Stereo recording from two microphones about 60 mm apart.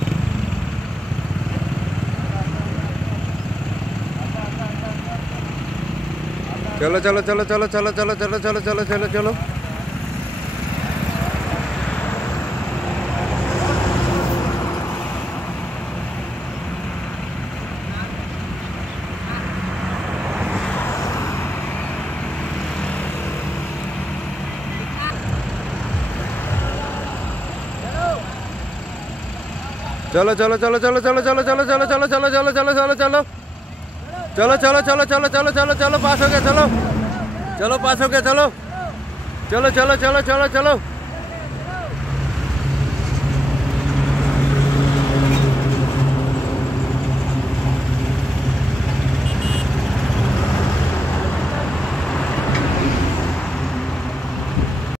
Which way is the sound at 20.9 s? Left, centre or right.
Left.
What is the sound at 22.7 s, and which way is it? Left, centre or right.
Vehicle, left.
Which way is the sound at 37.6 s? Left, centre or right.
Right.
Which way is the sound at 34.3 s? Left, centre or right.
Right.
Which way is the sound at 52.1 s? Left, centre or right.
Left.